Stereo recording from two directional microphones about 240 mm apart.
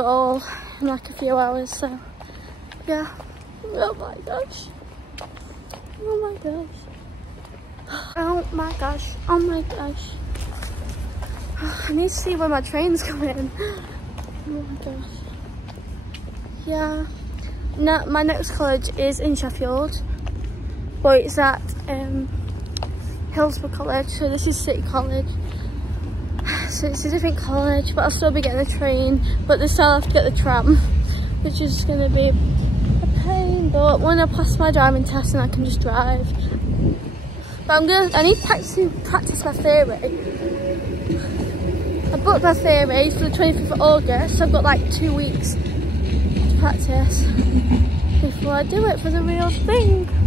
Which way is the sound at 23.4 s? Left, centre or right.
Centre.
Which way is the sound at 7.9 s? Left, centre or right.
Centre.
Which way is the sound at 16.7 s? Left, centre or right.
Centre.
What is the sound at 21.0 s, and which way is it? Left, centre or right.
A woman's voice, centre.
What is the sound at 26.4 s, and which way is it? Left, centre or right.
A woman's voice, centre.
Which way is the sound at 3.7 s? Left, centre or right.
Centre.